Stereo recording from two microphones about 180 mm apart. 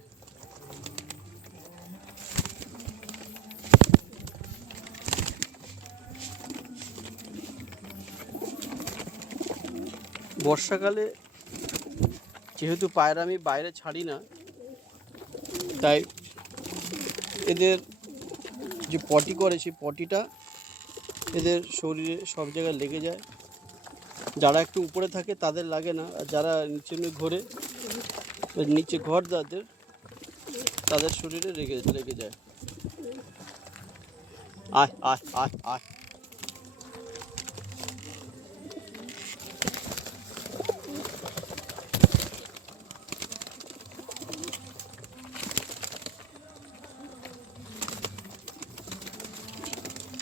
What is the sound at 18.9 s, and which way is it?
Speech, 20° right (ahead or behind).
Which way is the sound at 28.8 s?
10° right (ahead or behind).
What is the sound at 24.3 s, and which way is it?
Speech, 15° right (ahead or behind).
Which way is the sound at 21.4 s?
15° right (ahead or behind).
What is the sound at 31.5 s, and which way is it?
Speech, 5° right (ahead or behind).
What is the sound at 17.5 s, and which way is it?
Speech, 15° right (ahead or behind).